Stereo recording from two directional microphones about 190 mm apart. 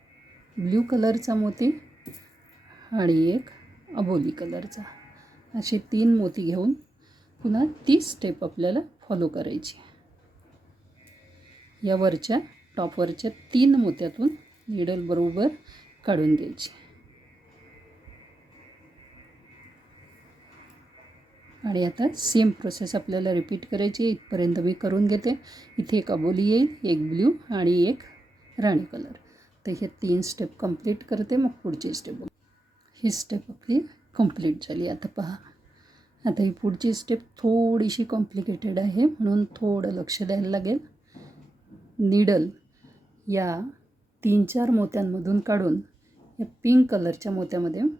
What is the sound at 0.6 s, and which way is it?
Speech, 20° right (ahead or behind).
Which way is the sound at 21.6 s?
20° right (ahead or behind).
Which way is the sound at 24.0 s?
20° right (ahead or behind).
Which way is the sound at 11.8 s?
20° right (ahead or behind).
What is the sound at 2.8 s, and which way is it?
Speech, 20° right (ahead or behind).